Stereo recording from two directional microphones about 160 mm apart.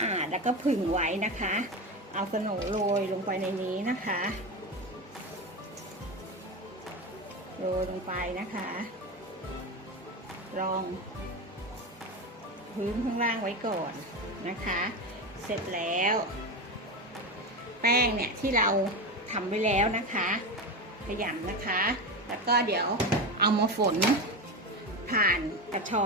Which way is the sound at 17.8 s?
70° right (ahead or behind).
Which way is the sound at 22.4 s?
90° right.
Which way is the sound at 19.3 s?
45° right (ahead or behind).